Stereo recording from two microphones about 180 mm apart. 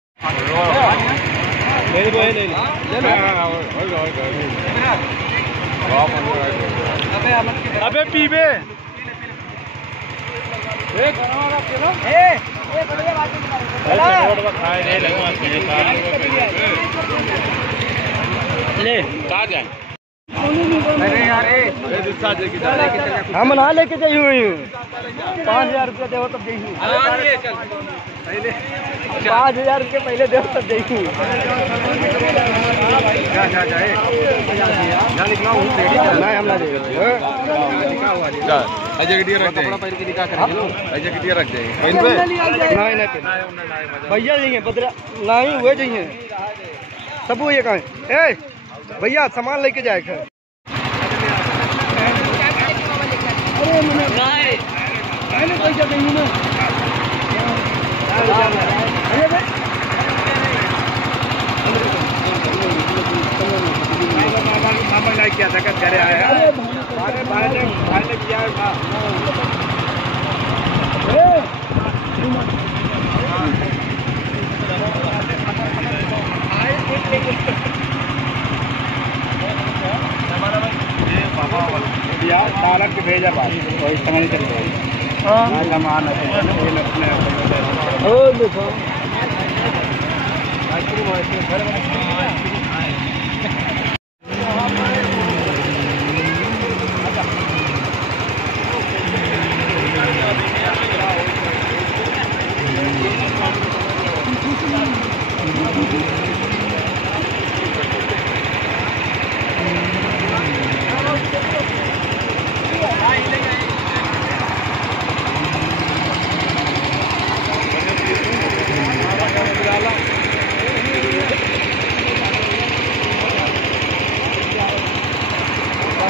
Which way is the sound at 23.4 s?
25° left (ahead or behind).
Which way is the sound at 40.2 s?
15° left (ahead or behind).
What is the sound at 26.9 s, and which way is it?
A man's voice, 30° left (ahead or behind).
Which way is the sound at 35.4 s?
30° right (ahead or behind).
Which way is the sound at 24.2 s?
10° left (ahead or behind).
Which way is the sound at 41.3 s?
55° left (ahead or behind).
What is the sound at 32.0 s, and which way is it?
Speech, 45° right (ahead or behind).